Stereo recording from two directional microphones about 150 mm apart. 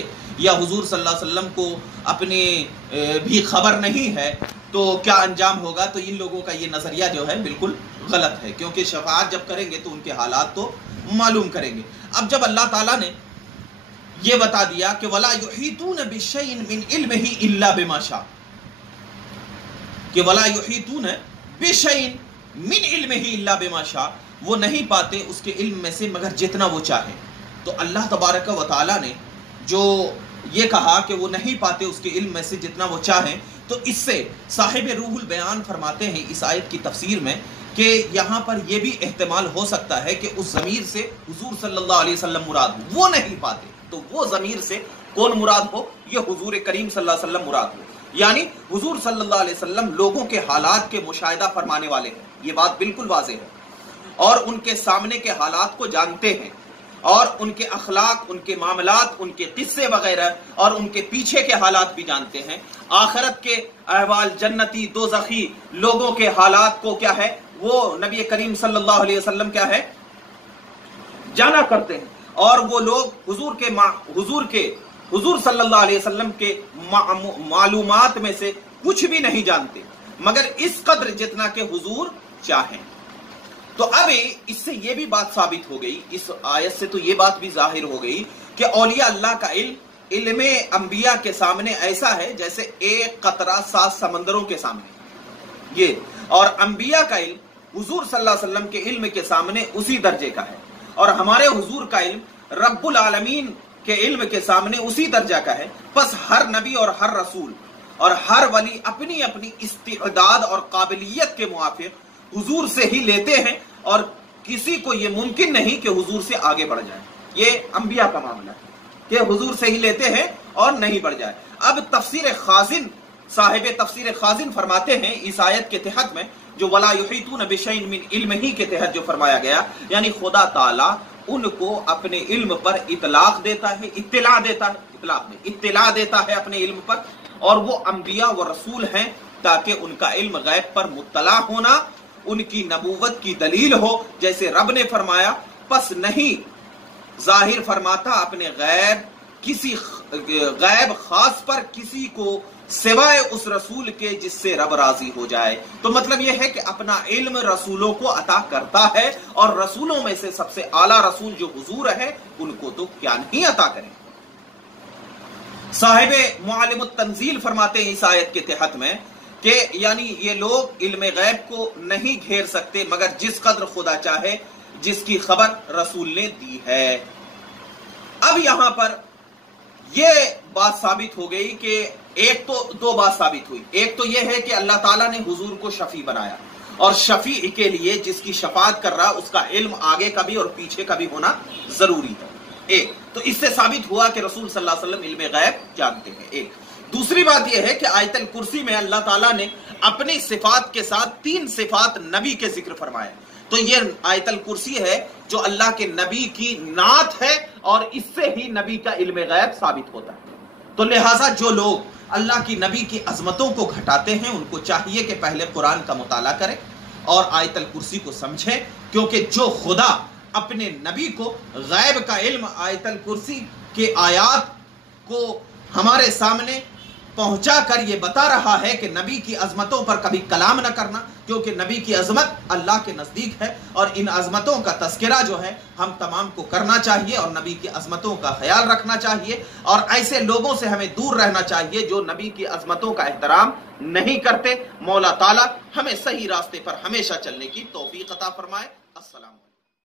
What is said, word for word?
या हुजूर सल्लल्लाहु अलैहि वसल्लम को अपने भी खबर नहीं है तो क्या अंजाम होगा। तो इन लोगों का ये नज़रिया जो है बिल्कुल गलत है, क्योंकि शफाअत जब करेंगे तो उनके हालात तो मालूम करेंगे। अब जब अल्लाह ताला ने ये बता दिया कि वला युहीतून बिशैइन मिन इल्मिही इल्ला बिमा शा, कि वला युहीतून बिशैइन मिन इल्मिही इल्ला बिमा शा, वो नहीं पाते उसके इल्म में से मगर जितना वो चाहे। तो अल्लाह तबारक व तआला ने जो ये कहा कि वो नहीं पाते उसके इल्म में से जितना वो चाहें, तो इससे साहिब रूहुल बयान फरमाते हैं इस आयत की तफसीर में कि यहाँ पर यह भी एहतमाल हो सकता है कि उस ज़मीर से हुजूर सल्लल्लाहु अलैहि वसल्लम मुराद हो। वो नहीं पाते तो वो ज़मीर से कौन मुराद हो, ये हुजूर करीम सल्लल्लाहु अलैहि वसल्लम मुराद हो। यानी हुजूर सल्लल्लाहु अलैहि वसल्लम लोगों के हालात के मुशाहिदा फरमाने वाले हैं, ये बात बिल्कुल वाज़ेह है, और उनके सामने के हालात को जानते हैं और उनके अखलाक, उनके मामलात, उनके किस्से वगैरह और उनके पीछे के हालात भी जानते हैं। आखिरत के अहवाल, जन्नती दोज़खी लोगों के हालात को क्या है वो नबी करीम सल्लल्लाहु अलैहि वसल्लम क्या है जाना करते हैं, और वो लोग हुजूर के हुजूर के हुजूर सल्लल्लाहु अलैहि वसल्लम के मालूमात में से कुछ भी नहीं जानते मगर इस कदर जितना के हुजूर चाहें। तो अब इससे ये भी बात साबित हो गई, इस आयत से तो ये बात भी जाहिर हो गई कि औलिया अल्लाह का इल्म इल्मे अंबिया के सामने ऐसा है जैसे एक कतरा सात समंदरों के सामने ये, और अंबिया का इल्म हुजूर सल्लल्लाहु अलैहि वसल्लम के इल्म के सामने उसी दर्जे का है, और हमारे हुजूर का इल्म रब्बुल आलमीन के इल्म के सामने उसी दर्जा का है। बस हर नबी और हर रसूल और हर वली अपनी अपनी इस्तिअदाद और काबिलियत के मुआफिक हुजूर से ही लेते हैं, और किसी को यह मुमकिन नहीं कि हुजूर से आगे बढ़ जाए। ये अंबिया का मामला है कि हुजूर से ही लेते हैं और नहीं बढ़ जाए। अब तफसीर खाजिन, साहिब तफसीर खाजिन फरमाते हैं इस आयत के तहत में जो वला युहीतून बिशैइन मिन इल्मिही के तहत जो फरमाया गया, यानी खुदा ताला उनको अपने इल्म पर इतलाक देता है, इत्तिला देता है, इतलाक में इत्तिला देता है अपने इल्म पर, और वो अंबिया व रसूल हैं ताकि उनका इल्म गैब पर मुत्तला होना उनकी नबूवत की दलील हो। जैसे रब ने फरमाया, पस नहीं जाहिर फरमाता अपने गैब किसी गैब खास पर किसी को सिवाय उस रसूल के जिससे रब राजी हो जाए। तो मतलब यह है कि अपना इल्म रसूलों को अता करता है, और रसूलों में से सबसे आला रसूल जो हुजूर है उनको तो क्या नहीं अता करें। साहिब मुअल्लिमुत तंजील फरमाते हैं इस आयत के तहत में कि यानी ये लोग इल्म गैब को नहीं घेर सकते मगर जिस कदर खुदा चाहे, जिसकी खबर रसूल ने दी है। अब यहां पर यह बात साबित हो गई कि एक तो दो बात साबित हुई। एक तो यह है कि अल्लाह ताला ने हुजूर को शफी बनाया, और शफी के लिए जिसकी शफाअत कर रहा उसका इल्म आगे का भी और पीछे का भी होना जरूरी है। एक तो इससे साबित हुआ कि रसूल सल्लल्लाहु अलैहि वसल्लम इल्म गैब जानते हैं। एक दूसरी बात यह है कि आयतल कुर्सी में अल्लाह ताला ने अपनी सिफात के साथ तीन सिफात नबी के जिक्र फरमाए। तो यह आयतल कुर्सी है जो अल्लाह के नबी की नात है, और इससे ही नबी का इल्म गैब साबित होता है। तो लिहाजा जो लोग अल्लाह की नबी की अजमतों को घटाते हैं उनको चाहिए कि पहले कुरान का मुताला करें और आयतल कुर्सी को समझें, क्योंकि जो खुदा अपने नबी को गैब का इल्म आयतल कुर्सी के आयात को हमारे सामने पहुंचा कर यह बता रहा है कि नबी की अजमतों पर कभी कलाम न करना, क्योंकि नबी की अजमत अल्लाह के नजदीक है, और इन अजमतों का तस्करा जो है हम तमाम को करना चाहिए और नबी की अजमतों का ख्याल रखना चाहिए, और ऐसे लोगों से हमें दूर रहना चाहिए जो नबी की अजमतों का एहतराम नहीं करते। मौला ताला हमें सही रास्ते पर हमेशा चलने की तौफीक अता फरमाए। अस्सलाम।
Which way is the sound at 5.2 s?
5° right (ahead or behind).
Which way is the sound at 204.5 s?
Centre (ahead or behind).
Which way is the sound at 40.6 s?
5° left (ahead or behind).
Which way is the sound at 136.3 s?
10° left (ahead or behind).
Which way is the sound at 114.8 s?
15° left (ahead or behind).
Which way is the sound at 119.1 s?
15° left (ahead or behind).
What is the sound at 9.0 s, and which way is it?
A man's voice, centre (ahead or behind).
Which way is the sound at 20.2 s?
10° right (ahead or behind).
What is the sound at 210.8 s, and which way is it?
Speech, 5° right (ahead or behind).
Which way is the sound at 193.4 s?
10° left (ahead or behind).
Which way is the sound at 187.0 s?
10° left (ahead or behind).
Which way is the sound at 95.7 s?
15° left (ahead or behind).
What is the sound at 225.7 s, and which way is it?
Speech, 5° right (ahead or behind).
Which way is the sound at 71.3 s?
10° left (ahead or behind).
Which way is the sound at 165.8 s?
15° left (ahead or behind).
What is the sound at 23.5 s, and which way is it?
A man's voice, 5° right (ahead or behind).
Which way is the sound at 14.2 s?
10° right (ahead or behind).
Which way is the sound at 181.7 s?
15° left (ahead or behind).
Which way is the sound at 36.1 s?
10° right (ahead or behind).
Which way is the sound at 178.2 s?
20° left (ahead or behind).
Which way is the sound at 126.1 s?
10° left (ahead or behind).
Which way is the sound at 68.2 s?
10° left (ahead or behind).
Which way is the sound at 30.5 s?
5° right (ahead or behind).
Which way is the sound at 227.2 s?
5° right (ahead or behind).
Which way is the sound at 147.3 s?
15° left (ahead or behind).